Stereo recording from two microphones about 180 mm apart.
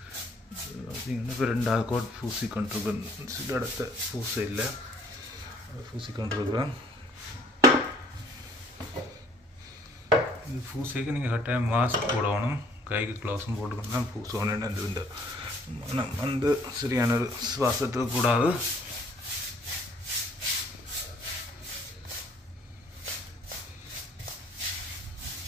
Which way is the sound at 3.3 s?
15° right (ahead or behind).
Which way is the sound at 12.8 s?
10° right (ahead or behind).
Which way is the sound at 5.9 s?
25° right (ahead or behind).